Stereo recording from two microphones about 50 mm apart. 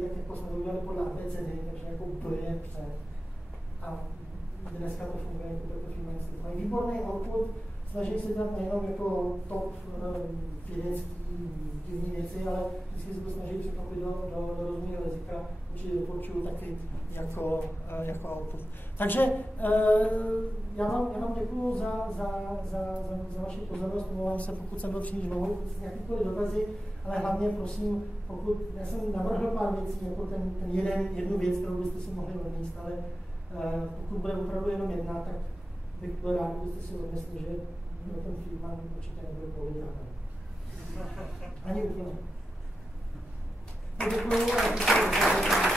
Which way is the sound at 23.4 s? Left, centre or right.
Centre.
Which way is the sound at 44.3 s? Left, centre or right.
Centre.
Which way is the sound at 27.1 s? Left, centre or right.
Centre.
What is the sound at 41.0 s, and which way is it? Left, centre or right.
A man's voice, centre.